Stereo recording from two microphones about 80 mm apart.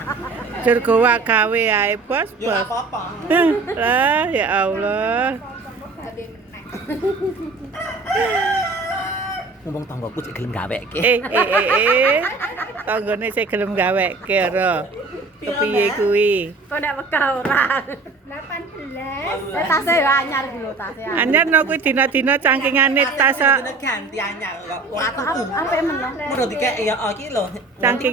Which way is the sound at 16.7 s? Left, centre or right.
Left.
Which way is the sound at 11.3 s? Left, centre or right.
Right.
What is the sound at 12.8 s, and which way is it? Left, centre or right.
A woman's voice, right.